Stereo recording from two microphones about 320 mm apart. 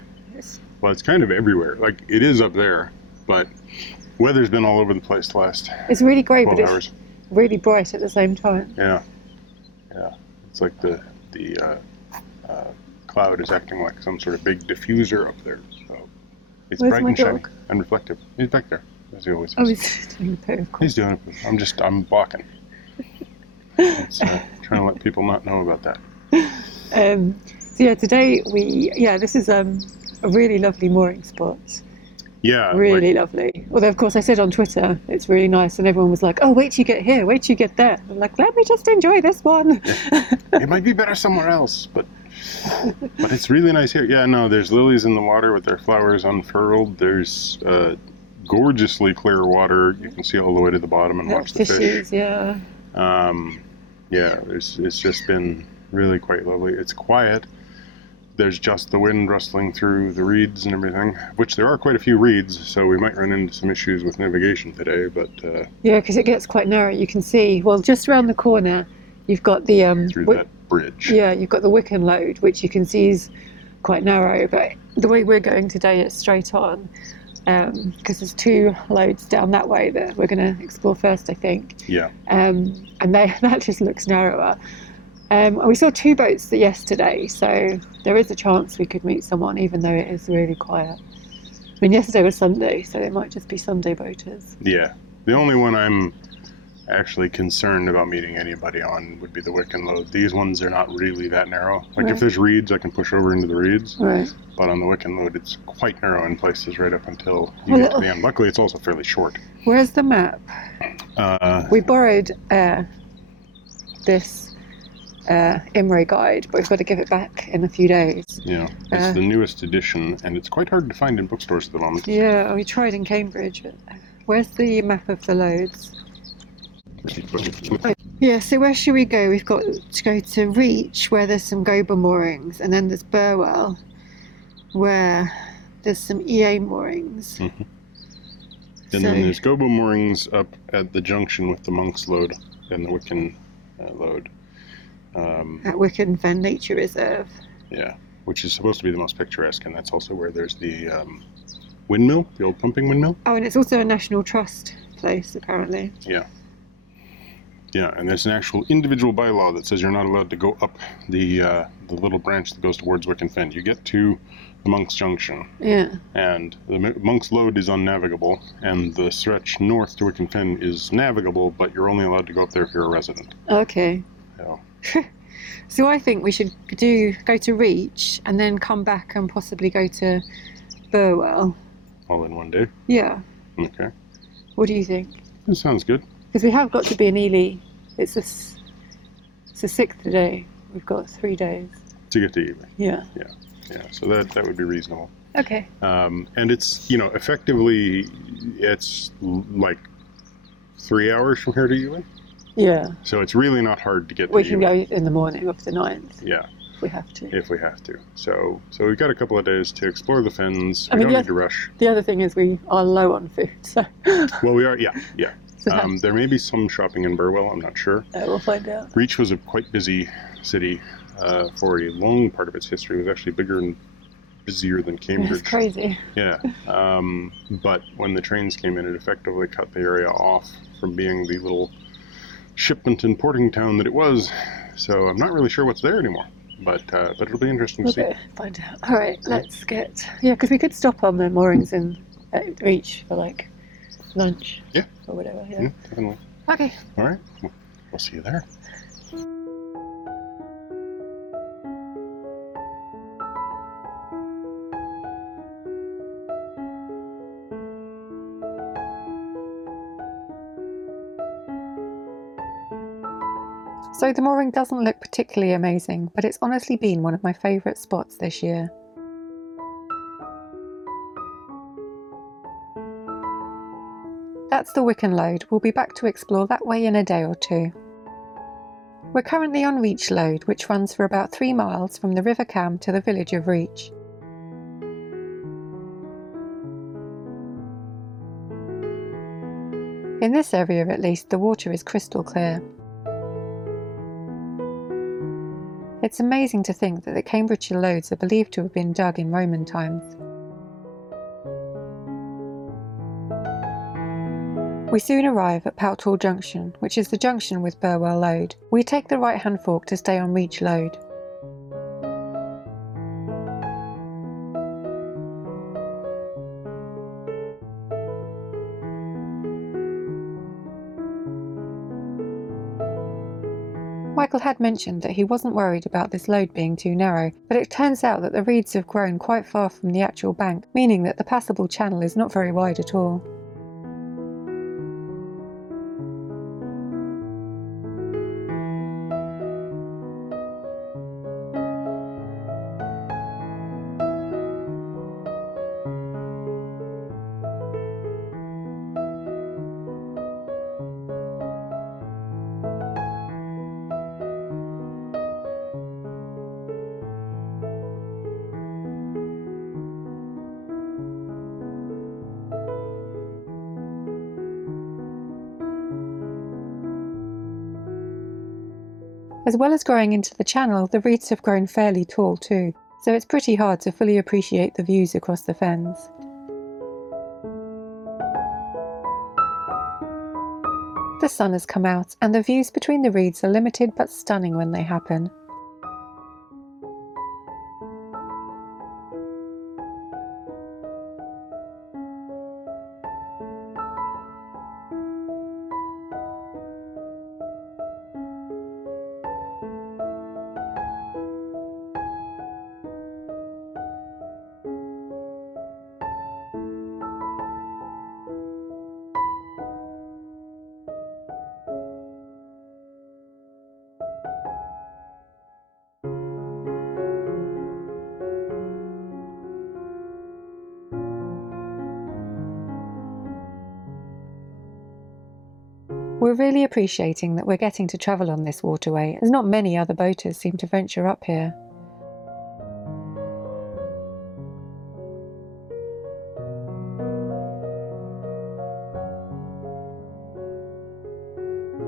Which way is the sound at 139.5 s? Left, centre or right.
Left.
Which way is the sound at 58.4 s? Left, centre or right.
Left.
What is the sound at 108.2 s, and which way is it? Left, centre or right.
Speech, left.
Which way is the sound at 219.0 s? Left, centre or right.
Left.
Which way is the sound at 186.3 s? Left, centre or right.
Centre.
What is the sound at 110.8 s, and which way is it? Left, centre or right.
Speech, left.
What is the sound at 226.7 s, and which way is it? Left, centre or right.
Speech, left.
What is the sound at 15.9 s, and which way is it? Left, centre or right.
Vehicle, left.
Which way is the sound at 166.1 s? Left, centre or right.
Left.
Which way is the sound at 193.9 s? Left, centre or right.
Left.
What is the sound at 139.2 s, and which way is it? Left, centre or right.
Speech, left.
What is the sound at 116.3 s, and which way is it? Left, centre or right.
Speech, right.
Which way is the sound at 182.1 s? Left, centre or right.
Left.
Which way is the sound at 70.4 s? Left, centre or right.
Left.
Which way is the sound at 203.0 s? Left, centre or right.
Left.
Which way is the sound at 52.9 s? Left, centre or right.
Left.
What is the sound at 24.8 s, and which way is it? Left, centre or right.
Speech, left.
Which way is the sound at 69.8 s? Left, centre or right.
Right.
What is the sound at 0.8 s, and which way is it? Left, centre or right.
Speech, left.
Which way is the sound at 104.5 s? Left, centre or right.
Left.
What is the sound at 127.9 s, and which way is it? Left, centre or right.
Speech, right.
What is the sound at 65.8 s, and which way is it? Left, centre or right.
A woman's voice, centre.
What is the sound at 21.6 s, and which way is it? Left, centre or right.
Speech, left.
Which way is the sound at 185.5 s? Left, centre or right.
Left.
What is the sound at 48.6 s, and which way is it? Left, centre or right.
Speech, left.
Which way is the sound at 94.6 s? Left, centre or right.
Left.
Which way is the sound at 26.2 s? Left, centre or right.
Right.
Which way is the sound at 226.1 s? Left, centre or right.
Left.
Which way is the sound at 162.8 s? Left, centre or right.
Left.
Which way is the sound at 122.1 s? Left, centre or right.
Right.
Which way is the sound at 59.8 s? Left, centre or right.
Left.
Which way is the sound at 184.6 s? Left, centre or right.
Right.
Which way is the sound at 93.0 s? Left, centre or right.
Centre.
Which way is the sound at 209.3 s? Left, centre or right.
Left.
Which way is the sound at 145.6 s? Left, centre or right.
Right.